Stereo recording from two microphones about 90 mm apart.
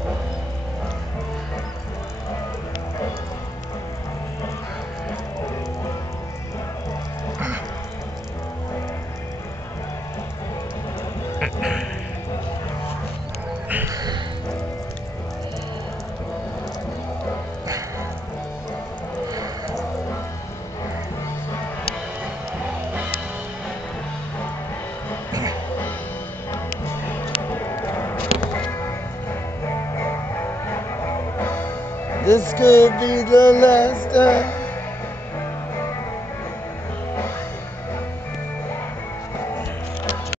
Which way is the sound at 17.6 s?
40° right (ahead or behind).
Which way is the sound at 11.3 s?
5° right (ahead or behind).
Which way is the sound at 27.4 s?
25° left (ahead or behind).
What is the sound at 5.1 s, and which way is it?
Music, 25° left (ahead or behind).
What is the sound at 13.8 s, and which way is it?
Music, 50° right (ahead or behind).